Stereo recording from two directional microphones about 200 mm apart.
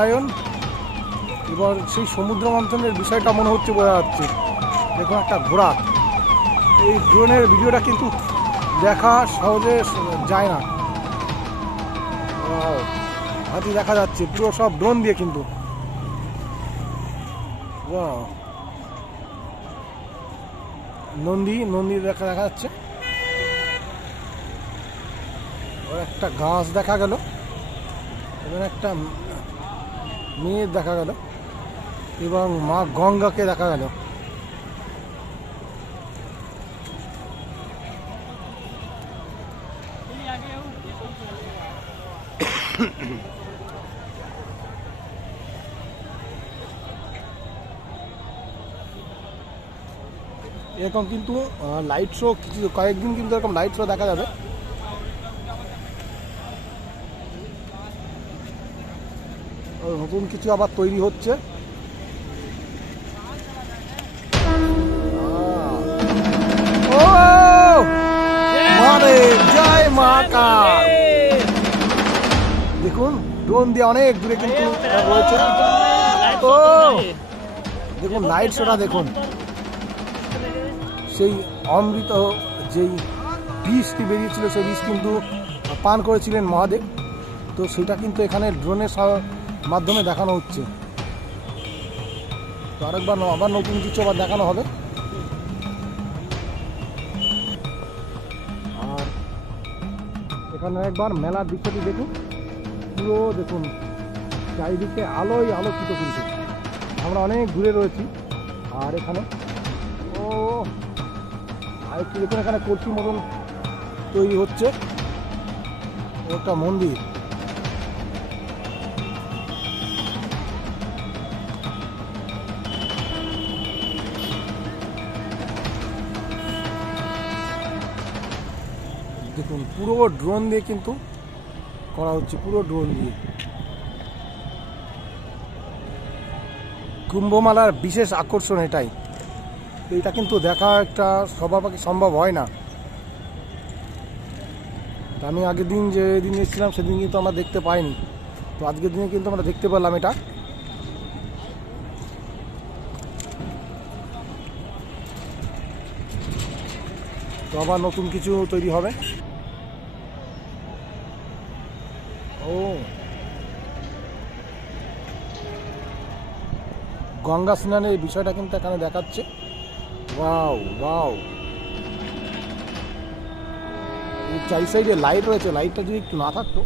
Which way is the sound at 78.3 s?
20° right (ahead or behind).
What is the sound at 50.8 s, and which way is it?
Speech, 30° right (ahead or behind).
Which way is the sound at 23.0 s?
55° left (ahead or behind).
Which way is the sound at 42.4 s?
15° right (ahead or behind).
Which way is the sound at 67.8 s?
Centre (ahead or behind).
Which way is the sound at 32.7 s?
20° right (ahead or behind).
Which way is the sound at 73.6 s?
20° right (ahead or behind).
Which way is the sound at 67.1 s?
20° right (ahead or behind).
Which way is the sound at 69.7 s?
15° right (ahead or behind).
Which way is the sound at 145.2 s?
25° right (ahead or behind).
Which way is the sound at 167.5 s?
25° right (ahead or behind).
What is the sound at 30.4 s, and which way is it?
Speech, 20° right (ahead or behind).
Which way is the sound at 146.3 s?
35° right (ahead or behind).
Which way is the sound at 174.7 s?
25° right (ahead or behind).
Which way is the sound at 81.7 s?
15° right (ahead or behind).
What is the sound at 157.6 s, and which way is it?
Speech, 10° right (ahead or behind).